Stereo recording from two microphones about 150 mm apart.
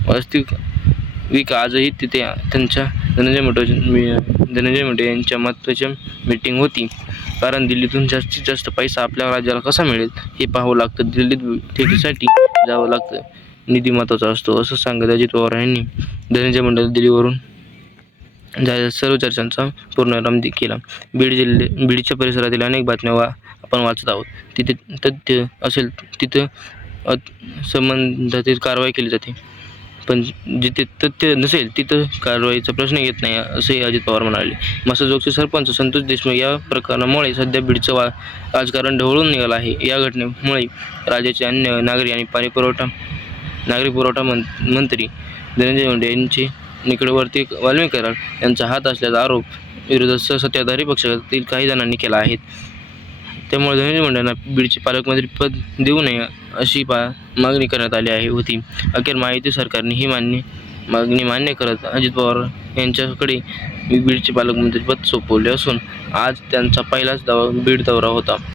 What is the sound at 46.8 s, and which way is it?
Speech, 5° right (ahead or behind).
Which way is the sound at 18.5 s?
5° right (ahead or behind).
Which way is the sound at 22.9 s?
15° right (ahead or behind).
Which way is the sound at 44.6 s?
15° right (ahead or behind).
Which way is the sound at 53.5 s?
5° right (ahead or behind).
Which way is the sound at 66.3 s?
15° right (ahead or behind).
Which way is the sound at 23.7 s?
5° right (ahead or behind).